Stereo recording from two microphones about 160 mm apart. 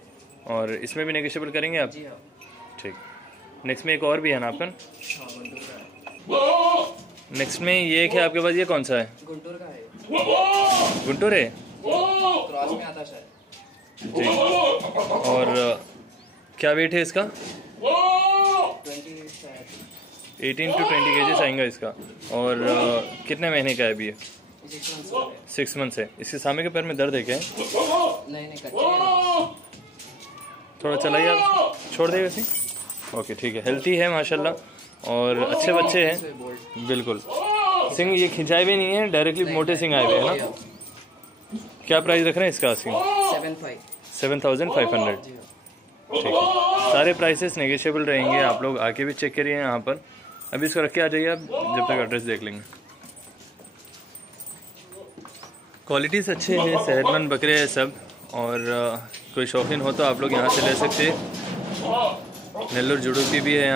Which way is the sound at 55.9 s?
5° left (ahead or behind).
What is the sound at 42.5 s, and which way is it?
Speech, 10° left (ahead or behind).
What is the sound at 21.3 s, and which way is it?
Speech, 5° left (ahead or behind).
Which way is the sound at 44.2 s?
15° left (ahead or behind).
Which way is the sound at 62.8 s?
5° left (ahead or behind).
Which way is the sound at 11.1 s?
5° left (ahead or behind).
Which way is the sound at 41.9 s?
10° left (ahead or behind).